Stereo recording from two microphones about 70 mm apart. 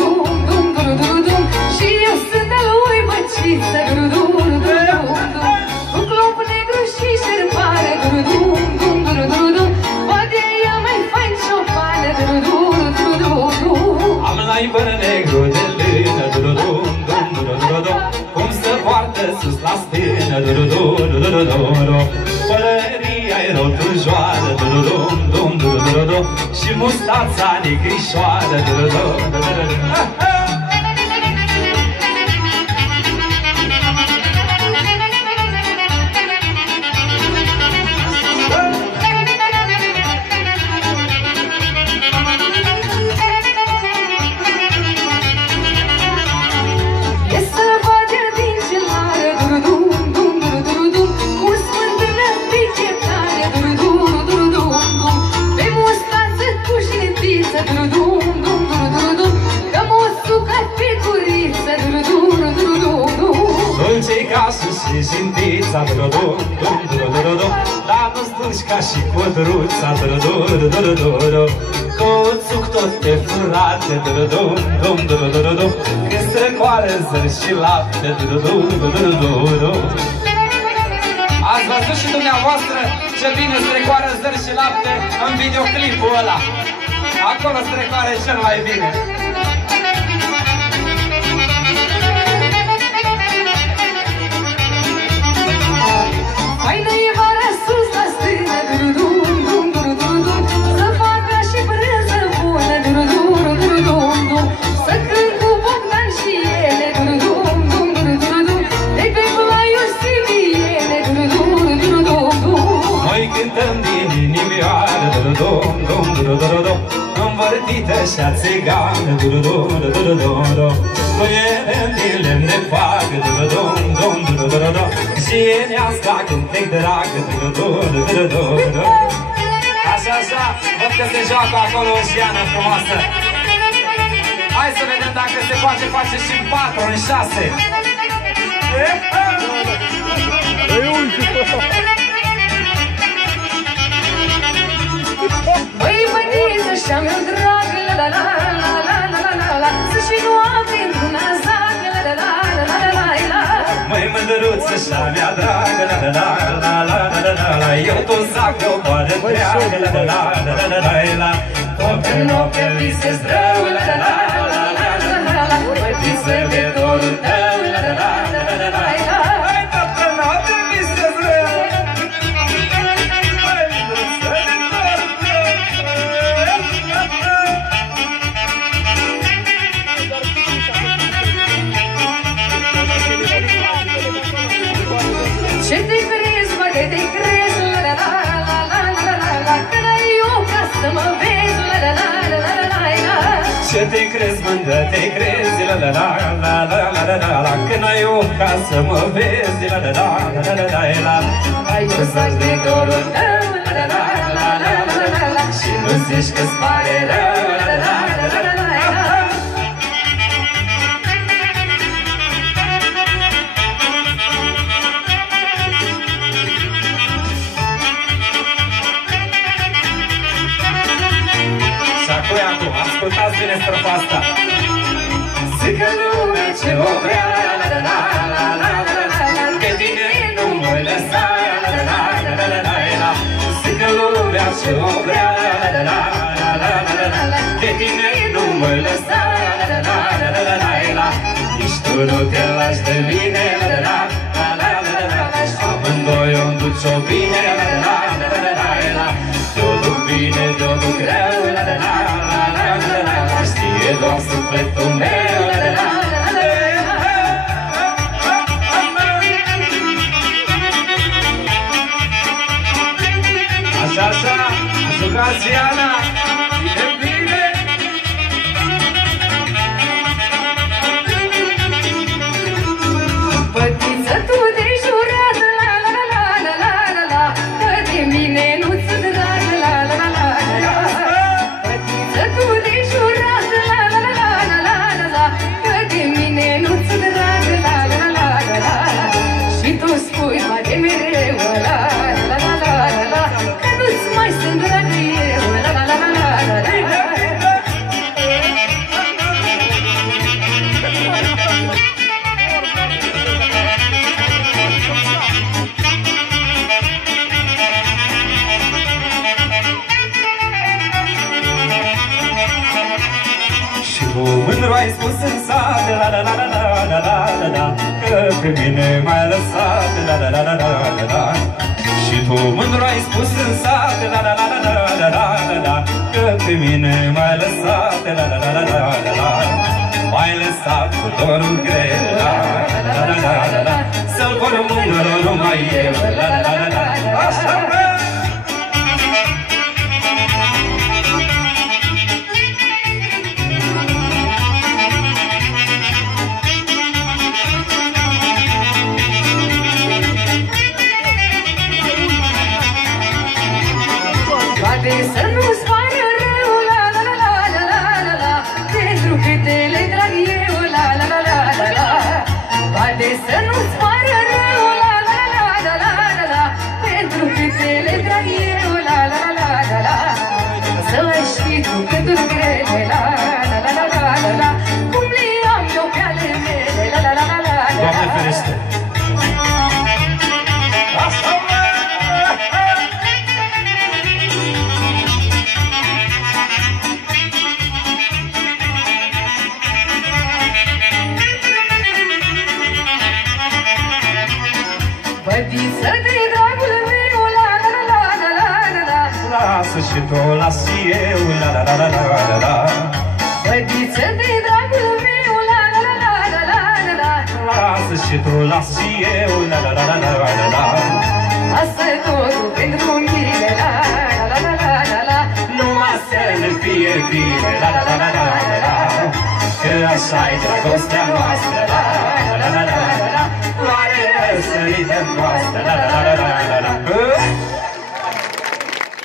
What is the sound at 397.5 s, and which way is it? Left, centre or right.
Music, left.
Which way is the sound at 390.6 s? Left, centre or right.
Centre.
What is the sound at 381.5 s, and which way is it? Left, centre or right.
Music, centre.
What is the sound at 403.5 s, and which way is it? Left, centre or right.
Music, left.